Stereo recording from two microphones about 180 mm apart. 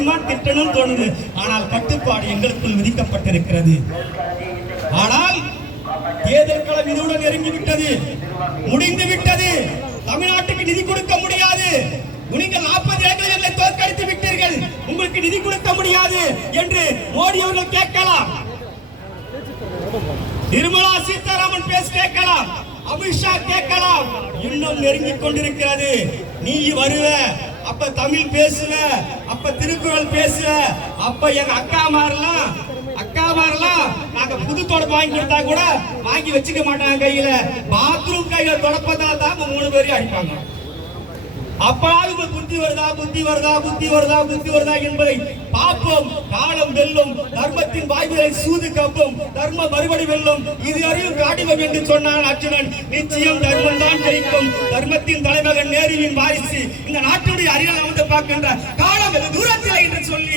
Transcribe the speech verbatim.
திட்டணும் தோணுது. ஆனால் கட்டுப்பாடு எங்களுக்குள் விதிக்கப்பட்டிருக்கிறது. ஆனால் தேர்தல் களம் இதனுடன் நெருங்கிவிட்டது, முடிந்து விட்டது. தமிழ்நாட்டுக்கு நிதி கொடுக்க முடியாது. நீங்கள் நாற்பது ஏக்கர்களை தோற்கடித்து விட்டீர்கள், உங்களுக்கு நிதி கொடுக்க முடியாது என்று மோடி அவர்கள் கேட்கலாம், நிர்மலா சீதாராமன் பேச கேட்கலாம், அமித்ஷா கேட்கலாம். இன்னும் நெருங்கிக் கொண்டிருக்கிறது. நீ வருவ, அப்ப தமிழ் பேசுவ, அப்ப திருக்குறள் பேசுவ, அப்ப எங்க அக்கா மாறலாம் அக்கா மாறலாம் நாங்க புது தொடப்பு வாங்கி கொடுத்தா கூட வாங்கி வச்சுக்க மாட்டாங்க. கையில பாத்ரூம் கையில தொடப்பதால தான் மூணு பேரையும் அடிப்பாங்க. அப்பயாவது புத்தி வருதா புத்தி வருதா புத்தி வருதா புத்தி வருதா என்பதை பார்ப்போம். காலம் வெல்லும், தர்மத்தின் வாய்ப்புகளை சூது கப்பும், தர்ம மறுபடி வெல்லும். இதுவரையும் காட்டுவோம் என்று சொன்னான் அர்ஜுனன். நிச்சயம் தர்மம் தான் ஜெயிக்கும். தர்மத்தின் தலைமகன் நேருவின் வாரிசு இந்த நாட்டுடைய அறிஞர் வந்து பார்க்கின்ற காலம் வெகு தூரத்தில் என்று சொல்லி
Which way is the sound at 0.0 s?
45° right (ahead or behind).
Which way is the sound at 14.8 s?
40° right (ahead or behind).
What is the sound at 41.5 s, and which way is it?
A man's voice, 40° right (ahead or behind).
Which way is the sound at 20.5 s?
35° right (ahead or behind).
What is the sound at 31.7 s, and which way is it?
A man's voice, 40° right (ahead or behind).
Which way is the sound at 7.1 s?
45° right (ahead or behind).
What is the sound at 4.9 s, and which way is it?
A man's voice, 45° right (ahead or behind).